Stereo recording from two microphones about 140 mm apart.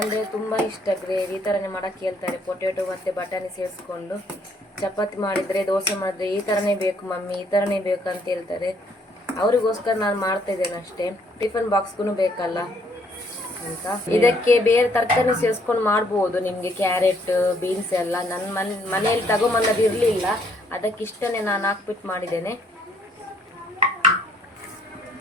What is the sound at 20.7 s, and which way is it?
A woman's voice, 15° left (ahead or behind).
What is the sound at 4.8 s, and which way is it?
Speech, 30° left (ahead or behind).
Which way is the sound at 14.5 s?
15° left (ahead or behind).